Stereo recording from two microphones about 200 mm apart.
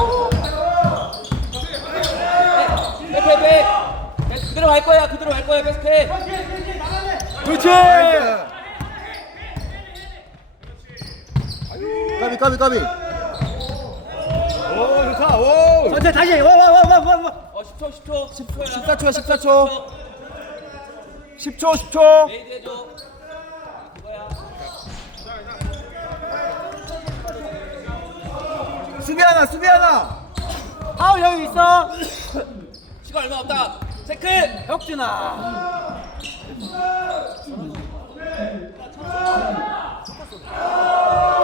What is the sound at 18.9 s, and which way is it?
Speech, 45° right (ahead or behind).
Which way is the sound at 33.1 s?
40° left (ahead or behind).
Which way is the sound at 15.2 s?
55° left (ahead or behind).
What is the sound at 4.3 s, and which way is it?
Basketball bounce, 30° left (ahead or behind).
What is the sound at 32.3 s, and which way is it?
Basketball bounce, 40° left (ahead or behind).